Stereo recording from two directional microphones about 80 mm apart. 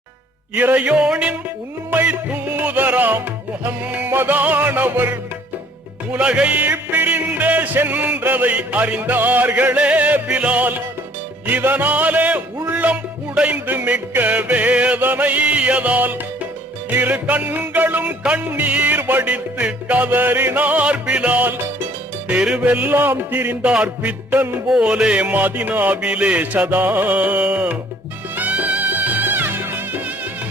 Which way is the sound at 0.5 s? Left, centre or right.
Centre.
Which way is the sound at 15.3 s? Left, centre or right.
Centre.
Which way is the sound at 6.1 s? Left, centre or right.
Centre.